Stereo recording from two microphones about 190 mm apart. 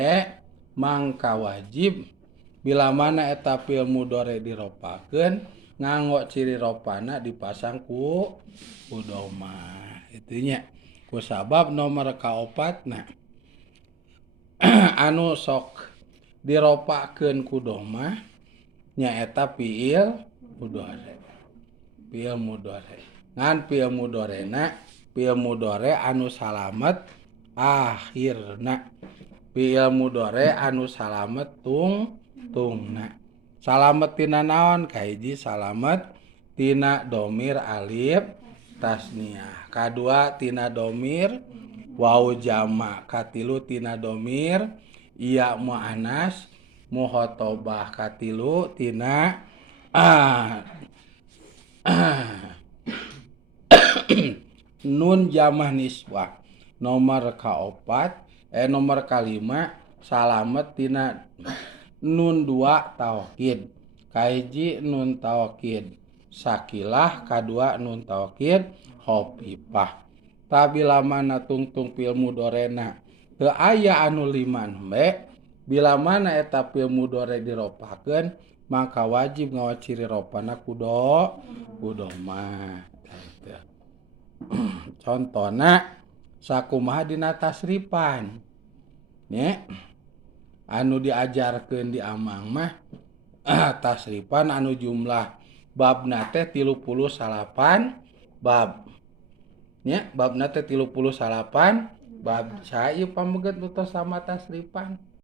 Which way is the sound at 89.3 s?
35° right (ahead or behind).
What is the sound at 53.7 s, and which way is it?
Cough, 30° right (ahead or behind).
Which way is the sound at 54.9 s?
25° right (ahead or behind).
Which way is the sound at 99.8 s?
30° right (ahead or behind).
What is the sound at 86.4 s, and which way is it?
Speech, 30° right (ahead or behind).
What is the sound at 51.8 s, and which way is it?
Speech, 35° right (ahead or behind).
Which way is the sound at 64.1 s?
35° right (ahead or behind).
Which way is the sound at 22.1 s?
30° right (ahead or behind).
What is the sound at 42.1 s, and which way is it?
Speech, 30° right (ahead or behind).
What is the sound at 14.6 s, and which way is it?
A man's voice, 40° right (ahead or behind).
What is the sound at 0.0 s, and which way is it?
A man's voice, 35° right (ahead or behind).